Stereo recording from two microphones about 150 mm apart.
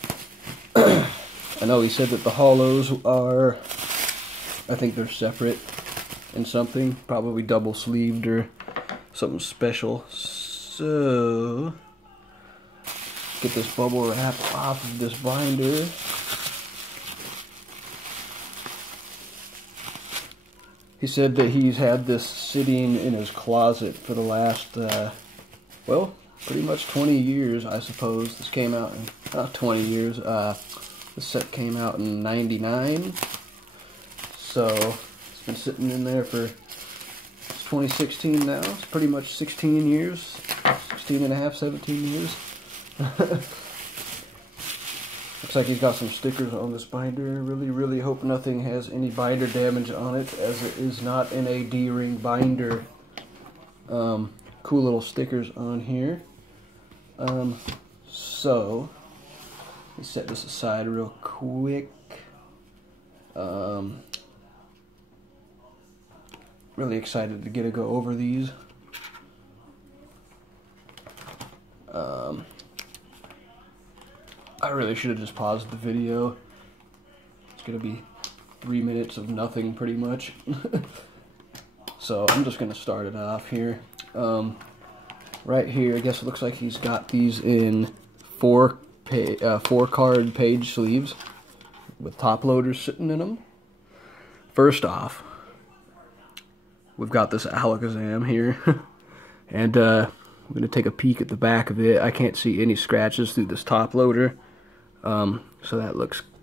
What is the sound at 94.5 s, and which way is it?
Speech, 5° right (ahead or behind).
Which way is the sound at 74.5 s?
40° right (ahead or behind).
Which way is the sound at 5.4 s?
65° right (ahead or behind).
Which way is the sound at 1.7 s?
35° right (ahead or behind).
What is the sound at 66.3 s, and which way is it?
Speech, 50° right (ahead or behind).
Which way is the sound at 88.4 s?
30° right (ahead or behind).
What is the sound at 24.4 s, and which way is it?
Speech, 65° right (ahead or behind).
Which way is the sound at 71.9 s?
45° right (ahead or behind).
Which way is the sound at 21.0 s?
30° right (ahead or behind).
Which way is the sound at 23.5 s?
45° right (ahead or behind).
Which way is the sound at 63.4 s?
30° right (ahead or behind).